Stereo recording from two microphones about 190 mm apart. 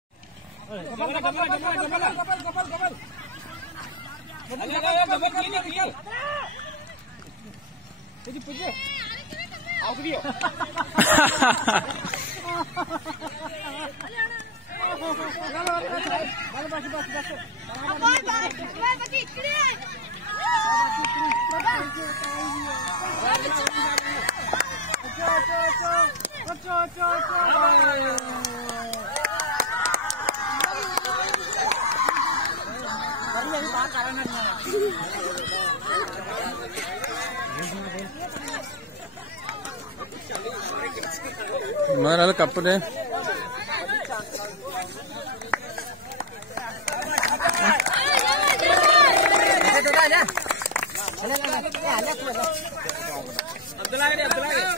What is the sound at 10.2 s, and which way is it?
Speech, 10° left (ahead or behind).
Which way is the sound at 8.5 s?
50° left (ahead or behind).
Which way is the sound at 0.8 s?
30° left (ahead or behind).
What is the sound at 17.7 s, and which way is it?
Speech, 40° right (ahead or behind).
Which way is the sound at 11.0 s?
10° right (ahead or behind).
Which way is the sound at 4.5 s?
35° left (ahead or behind).